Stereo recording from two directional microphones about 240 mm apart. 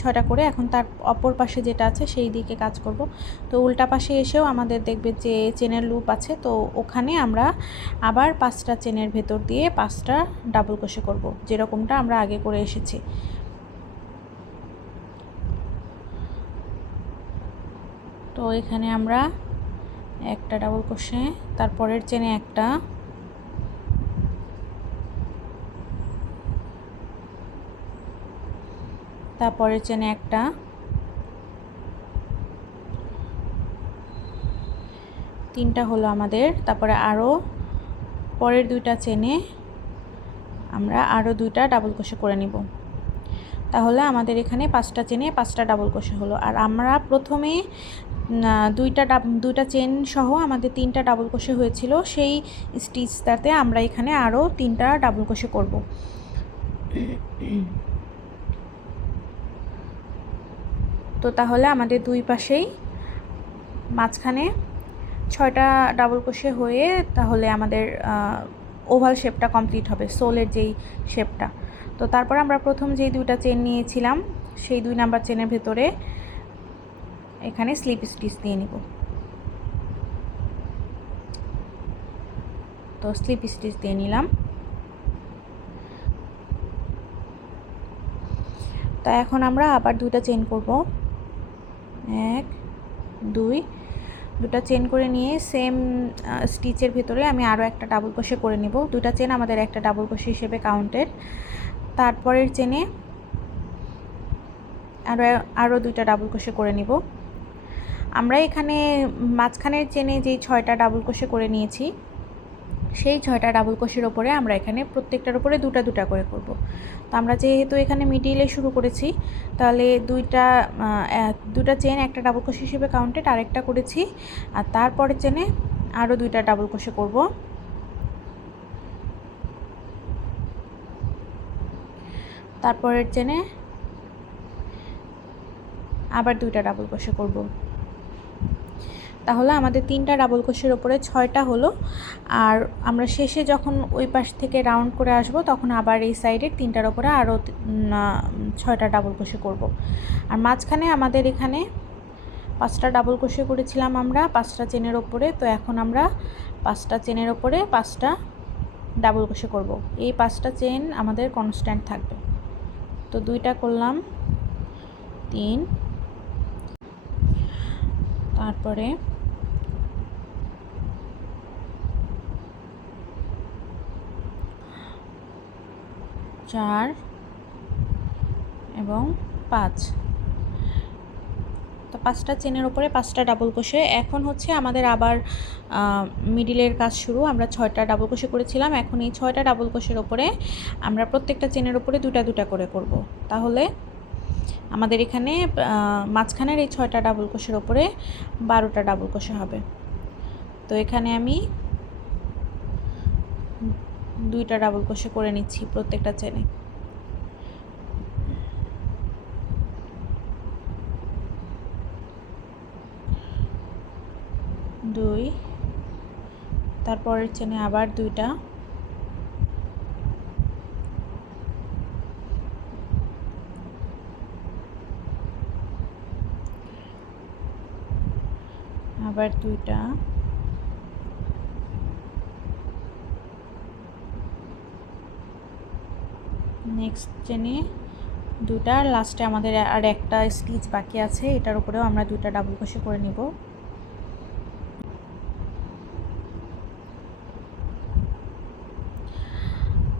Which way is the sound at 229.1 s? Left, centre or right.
Centre.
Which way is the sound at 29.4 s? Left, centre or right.
Centre.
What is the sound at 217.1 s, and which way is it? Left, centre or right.
A woman's voice, centre.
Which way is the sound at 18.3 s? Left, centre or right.
Centre.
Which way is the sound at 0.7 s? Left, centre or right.
Centre.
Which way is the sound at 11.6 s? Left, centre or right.
Centre.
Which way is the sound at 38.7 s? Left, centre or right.
Centre.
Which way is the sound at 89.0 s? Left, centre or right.
Centre.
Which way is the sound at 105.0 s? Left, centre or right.
Centre.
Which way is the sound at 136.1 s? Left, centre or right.
Centre.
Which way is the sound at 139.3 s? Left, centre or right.
Centre.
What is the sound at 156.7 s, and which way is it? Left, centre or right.
A woman's voice, centre.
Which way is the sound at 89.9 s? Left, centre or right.
Centre.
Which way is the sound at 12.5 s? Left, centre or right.
Centre.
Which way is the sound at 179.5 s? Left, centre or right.
Centre.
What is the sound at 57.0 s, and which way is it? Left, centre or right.
A woman's voice, centre.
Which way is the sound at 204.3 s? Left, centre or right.
Centre.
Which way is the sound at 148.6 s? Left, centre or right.
Centre.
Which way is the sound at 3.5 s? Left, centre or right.
Centre.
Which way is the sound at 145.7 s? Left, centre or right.
Centre.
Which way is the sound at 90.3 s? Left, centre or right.
Centre.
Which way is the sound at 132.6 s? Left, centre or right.
Centre.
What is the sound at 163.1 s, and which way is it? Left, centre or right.
A woman's voice, centre.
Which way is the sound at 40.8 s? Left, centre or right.
Centre.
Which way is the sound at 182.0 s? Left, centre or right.
Centre.